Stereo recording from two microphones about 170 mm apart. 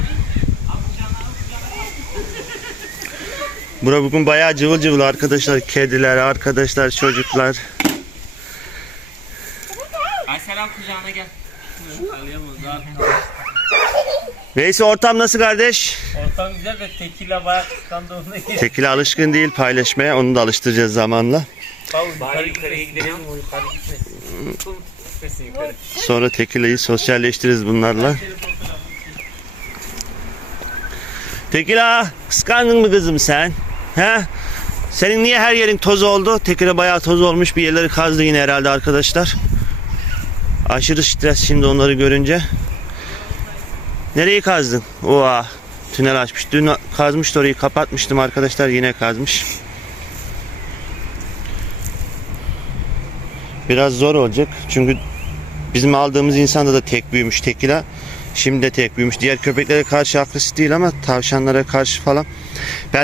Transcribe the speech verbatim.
Bura bugün bayağı cıvıl cıvıl arkadaşlar. Kediler, arkadaşlar, çocuklar. Ayselam kucağına gel. Neyse, ortam nasıl kardeş? Ortam güzel de Tekila bayağı kıskandı onu. Tekila alışkın değil paylaşmaya. Onu da alıştıracağız zamanla. Bari yukarıya gidelim. Yukarı gitmesin. Yukarı. Sonra Tekila'yı sosyalleştiririz bunlarla. Tekila, kıskandın mı kızım sen? He? Senin niye her yerin toz oldu? Tekila bayağı toz olmuş, bir yerleri kazdı yine herhalde arkadaşlar. Aşırı stres şimdi onları görünce. Nereyi kazdın? Oha, tünel açmış. Dün kazmıştı, orayı kapatmıştım arkadaşlar, yine kazmış. Biraz zor olacak çünkü bizim aldığımız insanda da tek büyümüş Tekila. Şimdi de tek büyümüş. Diğer köpeklere karşı agresif değil ama tavşanlara karşı falan. Ben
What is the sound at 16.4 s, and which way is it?
A man's voice, 15° left (ahead or behind).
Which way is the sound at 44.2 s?
5° left (ahead or behind).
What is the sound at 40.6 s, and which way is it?
Speech, 5° left (ahead or behind).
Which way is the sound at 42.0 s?
Centre (ahead or behind).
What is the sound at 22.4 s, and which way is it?
Speech, 35° left (ahead or behind).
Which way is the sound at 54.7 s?
5° right (ahead or behind).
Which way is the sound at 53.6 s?
Centre (ahead or behind).